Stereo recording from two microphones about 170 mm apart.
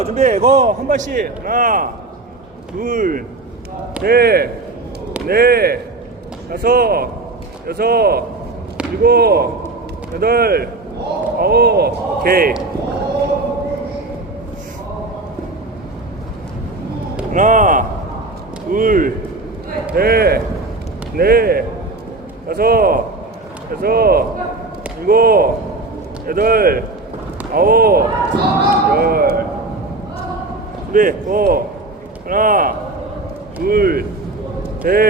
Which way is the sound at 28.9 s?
60° right (ahead or behind).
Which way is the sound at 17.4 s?
45° right (ahead or behind).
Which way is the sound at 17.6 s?
50° right (ahead or behind).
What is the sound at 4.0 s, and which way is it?
Speech, 65° right (ahead or behind).